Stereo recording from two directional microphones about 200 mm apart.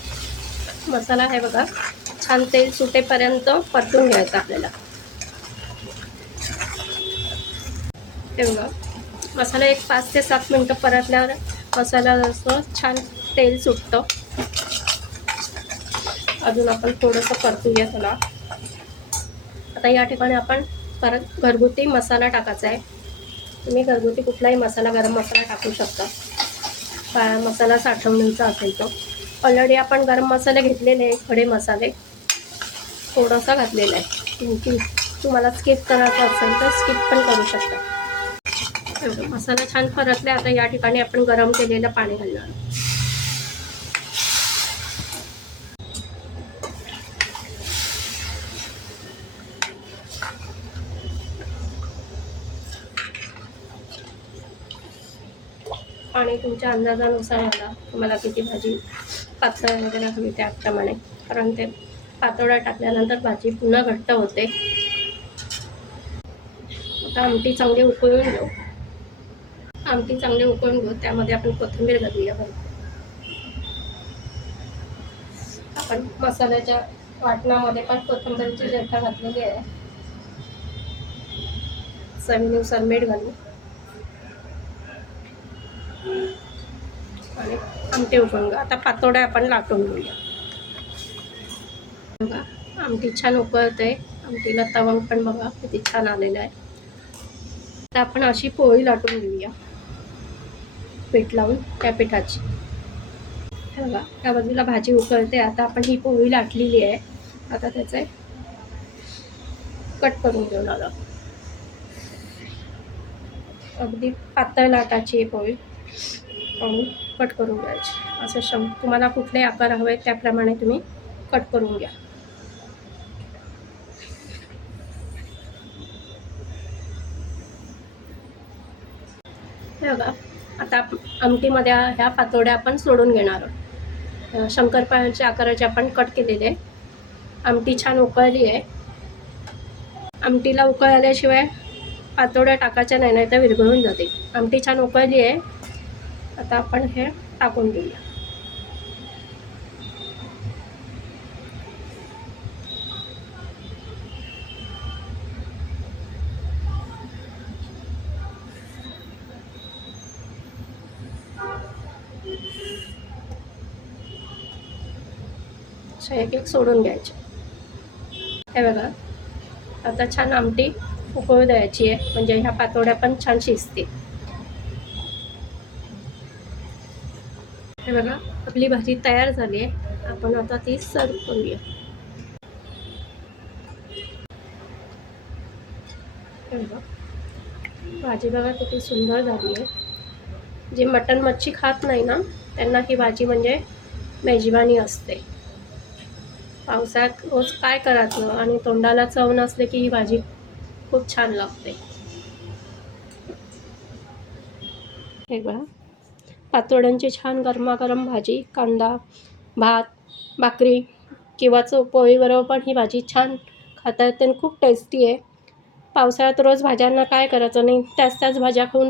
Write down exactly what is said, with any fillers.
मसाला आहे बघा, छान तेल सुटेपर्यंत परतून घ्यायचं आपल्याला. हे बघा, मसाला एक पाच ते सात मिनटं परतल्यावर मसाला जसं छान तेल सुटतं. अजून आपण थोडंसं परतूया त्याला. आता या ठिकाणी आपण परत घरगुती मसाला टाकायचा आहे. तुम्ही घरगुती कुठलाही मसाला, गरम मसाला टाकू शकता, काळा मसाला साठवणीचा असेल तो. ऑलरेडी आपण गरम मसाले घेतलेले आहे, खडे मसाले थोडासा घातलेला आहे. की तुम्हाला स्किप करायचं असेल तर स्किप पण करू शकता. मसाला छान परतला. आता या ठिकाणी आपण गरम केलेलं पाणी घालणार. पाणी तुमच्या अंदाजानुसार घाला, तुम्हाला किती भाजी पातळ वगैरे हवी त्याप्रमाणे, कारण ते पातोळा टाकल्यानंतर भाजी पुन्हा घट्ट होते. आता आमटी चांगली उकळून घेऊ. आमटी चांगली उकळून घेऊ त्यामध्ये आपण कोथिंबीर घालूया. आपण मसाल्याच्या वाटणामध्ये पण कोथिंबीरची देठा घातलेली आहे. चवीनुसार मीठ घालू आणि आमटी उकळून घेऊ. आता पातोड्या आपण लाटून घेऊया. बघा, आमटी छान उकळते. आमटीला तवंग पण बघा किती छान आलेला आहे. आता आपण अशी पोळी लाटून घेऊया पीठ लावून, त्या पिठाची. हे बघा, त्या बाजूला भाजी उकळते. आता आपण ही पोळी लाटलेली आहे. आता त्याचे कट करून घेऊन आलो. अगदी पातळ लाटाची पोळी आणि कट करून घ्यायची. असं शं तुम्हाला कुठले आकार हवे त्याप्रमाणे तुम्ही कट करून घ्या. हे बघा, आता आमटीमध्ये ह्या पातोड्या आपण सोडून घेणार आहोत. शंकरपाळ्याच्या आकाराचे आपण कट केलेले आहे. आमटी छान उकळली आहे. आमटीला उकळ आल्याशिवाय पातोड्या टाकायच्या नाही, नाही तर विरघळून जाते. आमटी छान उकळली आहे. आता आपण हे टाकून देऊया. एक एक सोडून घ्यायचे. हे बघा, आता छान आमटी उकळू द्यायची आहे, म्हणजे ह्या पातोड्या पण छान शिजतील. हे बघा, आपली भाजी तयार झाली आहे. आपण आता ती सर्व करूया. हे बघा, भाजी बघा किती सुंदर झाली आहे. जे मटण मच्छी खात नाही ना त्यांना ही भाजी म्हणजे मेजवानी असते. पावसाळ्यात रोज काय करायचं आणि तोंडाला चव नसले की ही भाजी खूप छान लागते. हे बघा, पातोड्यांची छान गरमागरम भाजी, कांदा, भात, भाकरी किंवा चो पोळीबरोबर पण ही भाजी छान खाता येते आणि खूप टेस्टी आहे. पावसाळ्यात रोज भाज्यांना काय करायचं नाही, त्याच त्याच भाज्या खाऊन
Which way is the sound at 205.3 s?
35° left (ahead or behind).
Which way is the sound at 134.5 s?
45° left (ahead or behind).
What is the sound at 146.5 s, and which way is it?
A woman's voice, 60° left (ahead or behind).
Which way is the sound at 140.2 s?
55° left (ahead or behind).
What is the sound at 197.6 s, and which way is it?
A woman's voice, 50° left (ahead or behind).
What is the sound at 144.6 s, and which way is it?
A woman's voice, 60° left (ahead or behind).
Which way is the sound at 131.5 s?
50° left (ahead or behind).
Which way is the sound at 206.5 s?
35° left (ahead or behind).